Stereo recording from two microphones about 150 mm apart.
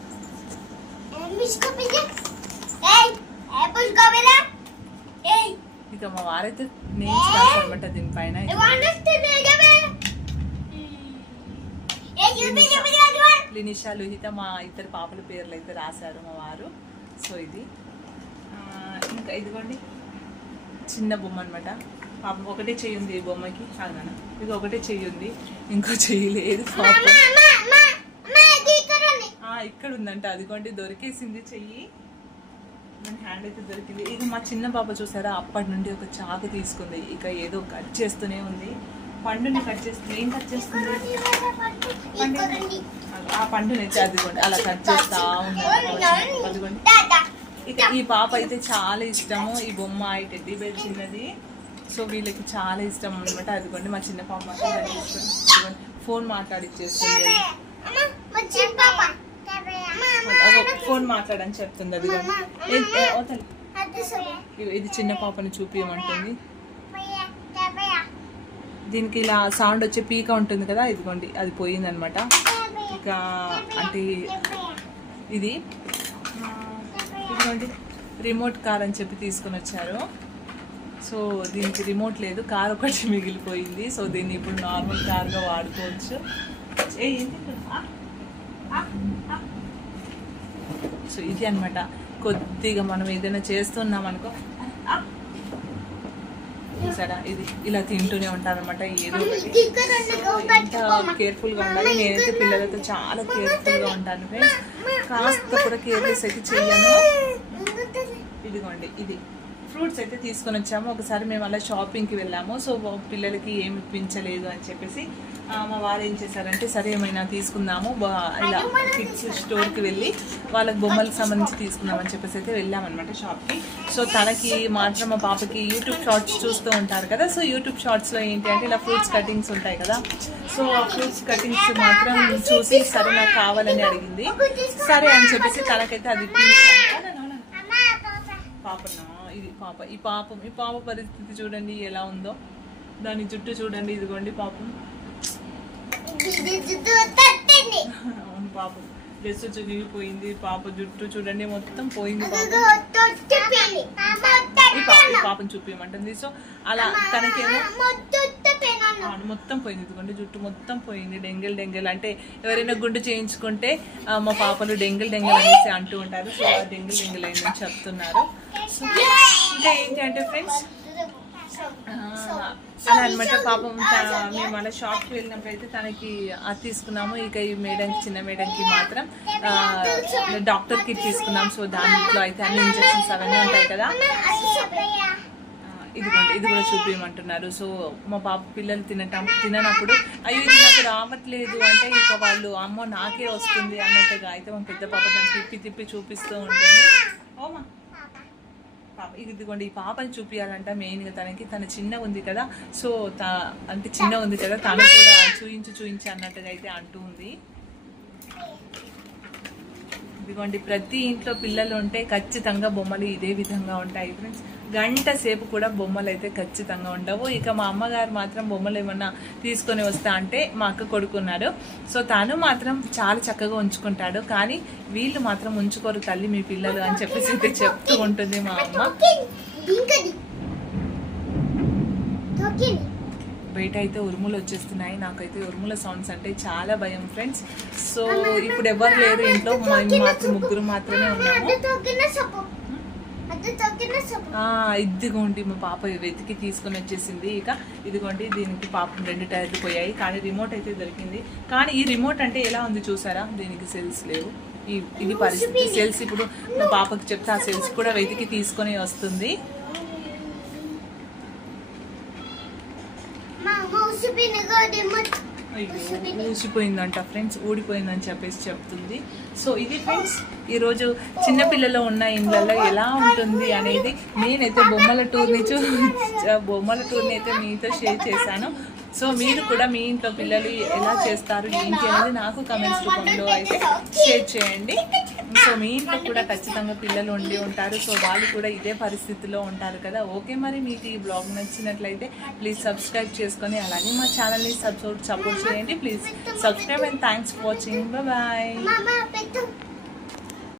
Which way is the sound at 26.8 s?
30° right (ahead or behind).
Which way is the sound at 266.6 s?
10° left (ahead or behind).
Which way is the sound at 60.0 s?
20° right (ahead or behind).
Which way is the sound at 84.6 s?
15° left (ahead or behind).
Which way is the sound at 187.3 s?
15° left (ahead or behind).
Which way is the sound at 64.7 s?
40° left (ahead or behind).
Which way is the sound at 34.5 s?
10° left (ahead or behind).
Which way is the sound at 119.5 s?
5° left (ahead or behind).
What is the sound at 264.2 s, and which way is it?
A child's voice, 25° right (ahead or behind).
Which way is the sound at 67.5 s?
5° right (ahead or behind).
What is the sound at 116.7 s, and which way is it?
Speech, 15° left (ahead or behind).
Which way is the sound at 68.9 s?
20° left (ahead or behind).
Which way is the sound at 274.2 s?
30° left (ahead or behind).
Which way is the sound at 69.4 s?
25° left (ahead or behind).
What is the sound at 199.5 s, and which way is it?
A woman's voice, 10° left (ahead or behind).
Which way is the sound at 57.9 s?
35° right (ahead or behind).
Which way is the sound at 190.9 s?
10° left (ahead or behind).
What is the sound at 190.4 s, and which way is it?
A child's voice, 10° right (ahead or behind).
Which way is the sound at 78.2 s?
15° left (ahead or behind).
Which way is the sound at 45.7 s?
25° right (ahead or behind).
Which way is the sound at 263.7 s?
25° right (ahead or behind).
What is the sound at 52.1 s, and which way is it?
A woman's voice, 15° left (ahead or behind).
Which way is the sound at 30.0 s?
15° left (ahead or behind).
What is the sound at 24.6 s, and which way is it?
A woman's voice, 5° left (ahead or behind).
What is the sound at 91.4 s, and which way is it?
Speech, 10° left (ahead or behind).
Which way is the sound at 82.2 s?
15° left (ahead or behind).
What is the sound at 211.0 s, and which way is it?
Speech, 5° left (ahead or behind).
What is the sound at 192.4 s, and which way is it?
A woman's voice, 15° left (ahead or behind).